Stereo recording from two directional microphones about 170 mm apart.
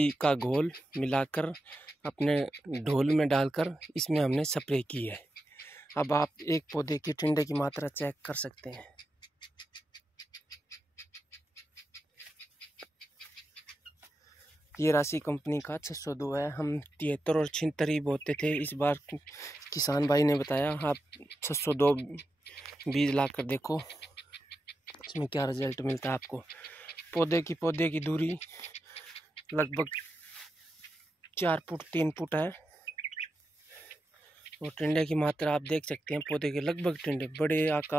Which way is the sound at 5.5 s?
15° left (ahead or behind).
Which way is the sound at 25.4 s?
20° left (ahead or behind).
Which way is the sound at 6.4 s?
20° left (ahead or behind).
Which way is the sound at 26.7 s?
10° left (ahead or behind).